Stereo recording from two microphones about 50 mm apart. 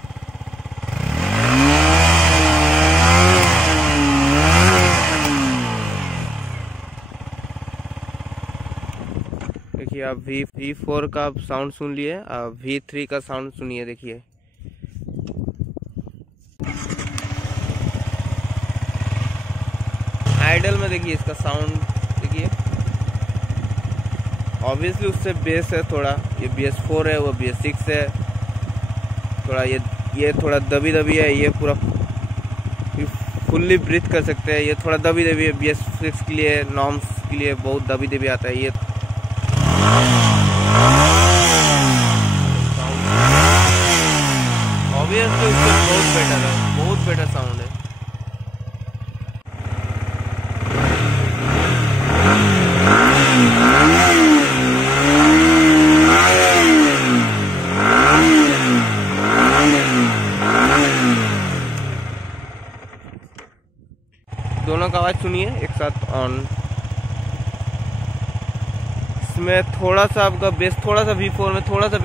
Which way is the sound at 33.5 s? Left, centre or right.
Centre.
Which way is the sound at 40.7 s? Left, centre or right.
Right.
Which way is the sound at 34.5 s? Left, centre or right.
Left.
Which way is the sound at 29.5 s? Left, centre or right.
Left.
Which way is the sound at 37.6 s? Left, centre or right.
Left.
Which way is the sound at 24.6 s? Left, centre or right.
Left.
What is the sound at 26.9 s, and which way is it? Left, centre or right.
Speech, left.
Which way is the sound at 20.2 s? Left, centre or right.
Centre.